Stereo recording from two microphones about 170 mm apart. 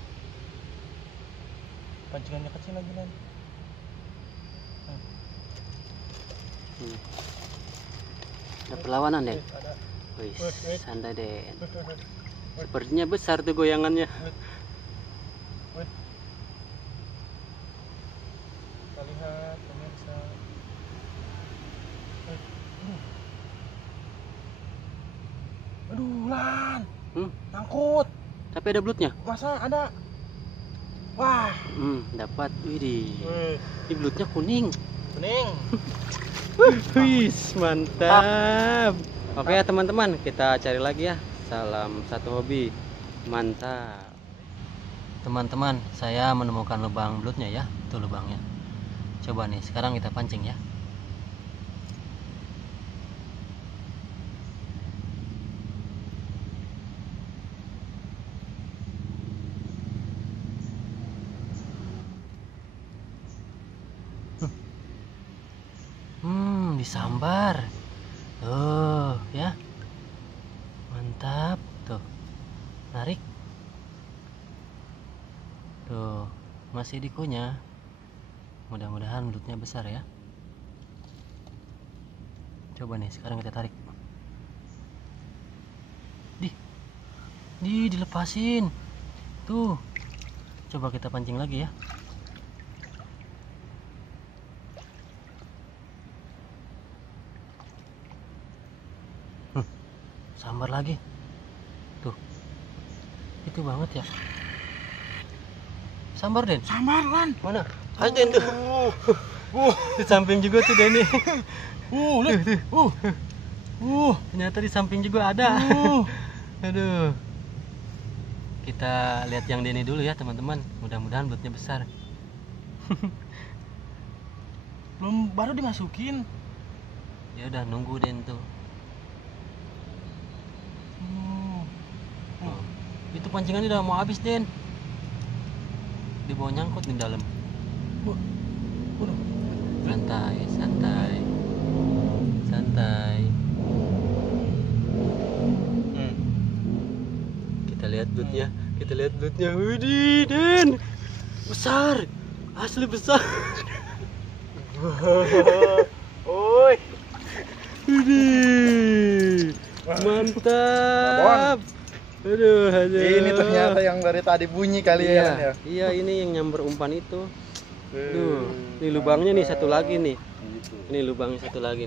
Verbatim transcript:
Pancingannya kecil lagi kan. Hmm. Hmm. Ada perlawanan deh. Wih, santai deh. Sepertinya besar tuh goyangannya. Kita lihat pemirsa. Aduh, Lan. Hmm? Angkut. Tapi ada belutnya? Masa ada? Wah. Hmm, dapat. Widih. Ini belutnya kuning. Kuning. Wih, mantap. Oke ya teman-teman, kita cari lagi ya. Salam satu hobi. Mantap. Teman-teman, saya menemukan lubang belutnya ya. Itu lubangnya. Coba nih, sekarang kita pancing ya. Hmm, disambar. Tuh, ya. Mantap, tuh. Narik. Tuh, masih dikunyah. Mudah-mudahan belutnya besar ya. Coba nih, sekarang kita tarik. Di. Di dilepasin. Tuh. Coba kita pancing lagi ya. Sambar lagi tuh, itu banget ya. Sambar Den, sambar Lan. Mana? Ayo Den tuh. Uh, di samping juga tuh Den nih. Uh, lihat tuh. Uh, uh, ternyata di samping juga ada. Uh. Aduh. Kita lihat yang Denny dulu ya teman-teman. Mudah-mudahan belutnya besar. Belum, baru dimasukin. Ya udah nunggu Den tuh. Oh, itu pancingannya udah mau habis Den. Di bawah nyangkut di dalam. Santai, santai, santai. Hmm. Kita lihat belutnya, kita lihat belutnya. Widih Den, besar, asli besar. Oi, widih, mantap. Aduh, aduh. Ini ternyata yang dari tadi bunyi kali iya, ya, ya. Iya, ini yang nyamber umpan itu. Duh, ini lubangnya nih satu lagi nih. Ini lubangnya satu lagi.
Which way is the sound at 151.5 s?
5° left (ahead or behind).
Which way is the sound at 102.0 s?
10° left (ahead or behind).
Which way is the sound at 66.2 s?
Centre (ahead or behind).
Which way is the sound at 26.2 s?
20° left (ahead or behind).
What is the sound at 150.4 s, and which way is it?
Boat, 5° left (ahead or behind).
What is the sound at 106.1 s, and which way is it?
Speech, 15° right (ahead or behind).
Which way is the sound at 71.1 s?
5° left (ahead or behind).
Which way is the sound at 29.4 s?
30° left (ahead or behind).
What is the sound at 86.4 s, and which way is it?
Speech, 10° left (ahead or behind).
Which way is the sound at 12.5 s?
5° left (ahead or behind).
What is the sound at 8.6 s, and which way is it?
Speech, 5° left (ahead or behind).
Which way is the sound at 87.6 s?
Centre (ahead or behind).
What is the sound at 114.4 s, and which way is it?
Speech, 5° left (ahead or behind).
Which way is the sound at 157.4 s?
Centre (ahead or behind).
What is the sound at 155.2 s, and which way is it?
A man's voice, 5° left (ahead or behind).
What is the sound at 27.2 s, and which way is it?
Speech, 10° left (ahead or behind).